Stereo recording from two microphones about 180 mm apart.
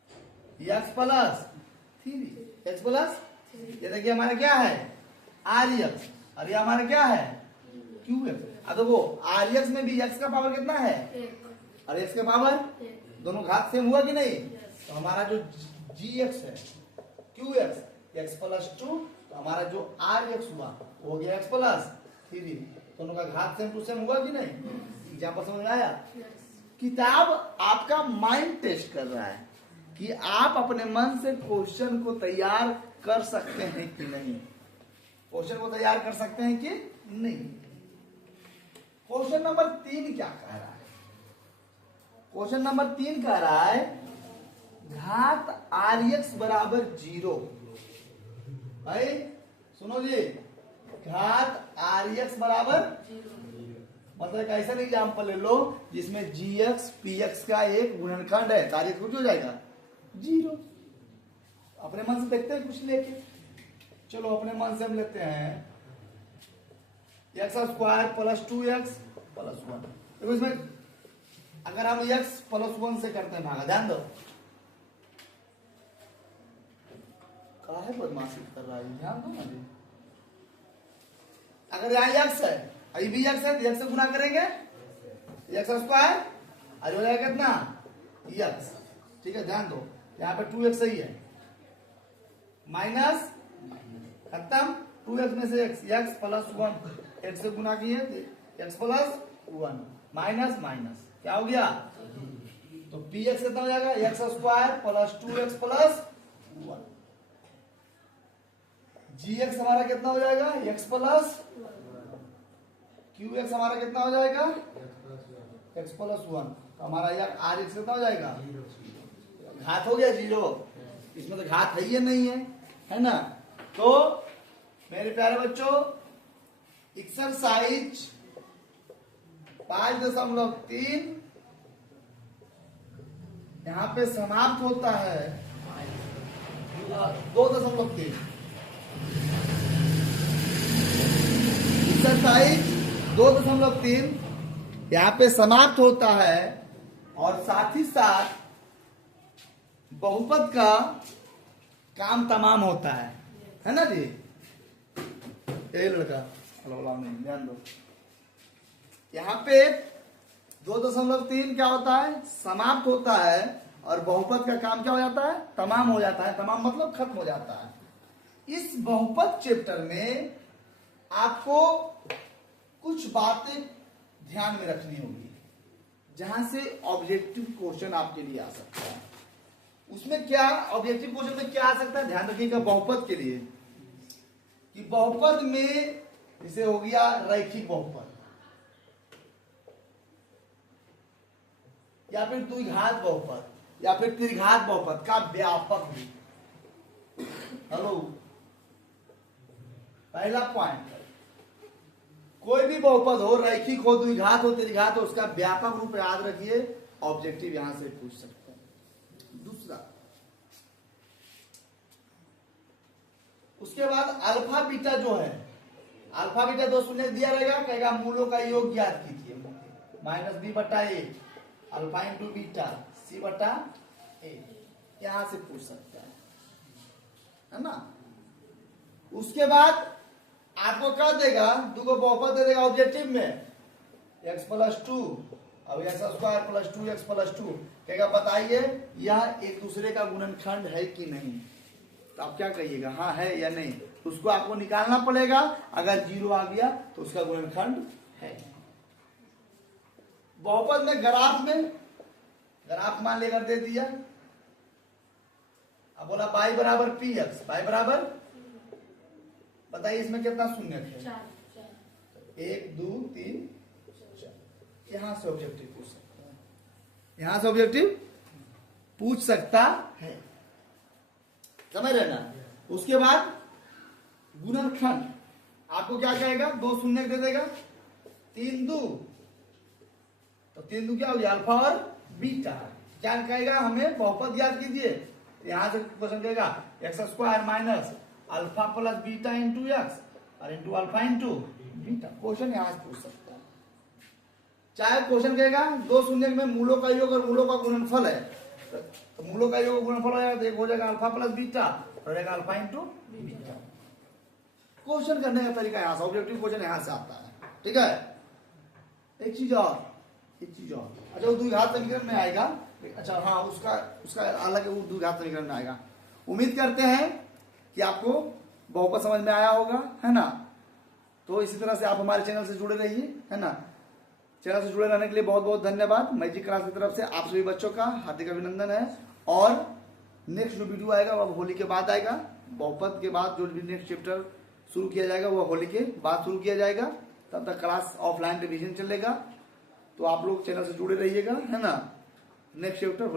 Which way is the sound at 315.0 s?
5° right (ahead or behind).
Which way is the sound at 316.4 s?
20° right (ahead or behind).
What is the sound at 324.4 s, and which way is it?
A man's voice, 5° right (ahead or behind).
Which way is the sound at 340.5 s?
10° right (ahead or behind).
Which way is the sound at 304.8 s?
25° right (ahead or behind).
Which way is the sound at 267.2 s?
70° right (ahead or behind).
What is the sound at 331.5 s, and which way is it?
A man's voice, centre (ahead or behind).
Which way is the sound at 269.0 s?
65° right (ahead or behind).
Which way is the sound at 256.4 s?
20° right (ahead or behind).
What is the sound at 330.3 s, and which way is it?
A man's voice, 20° right (ahead or behind).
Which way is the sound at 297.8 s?
20° right (ahead or behind).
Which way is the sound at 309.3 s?
20° right (ahead or behind).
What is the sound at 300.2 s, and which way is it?
Speech, 15° right (ahead or behind).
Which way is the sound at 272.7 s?
40° right (ahead or behind).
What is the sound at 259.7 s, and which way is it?
A man's voice, 15° right (ahead or behind).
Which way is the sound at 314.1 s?
25° right (ahead or behind).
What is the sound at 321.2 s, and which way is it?
A man's voice, 10° right (ahead or behind).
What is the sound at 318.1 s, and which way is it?
Speech, 10° right (ahead or behind).